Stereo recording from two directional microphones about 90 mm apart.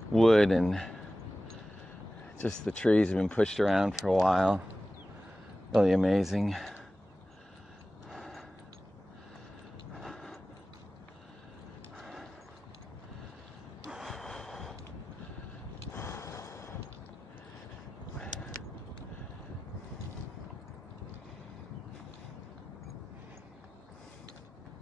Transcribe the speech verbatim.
wood, and just the trees have been pushed around for a while. Really amazing.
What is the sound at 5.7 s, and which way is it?
Speech, 5° right (ahead or behind).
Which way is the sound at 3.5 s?
Centre (ahead or behind).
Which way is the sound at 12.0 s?
Centre (ahead or behind).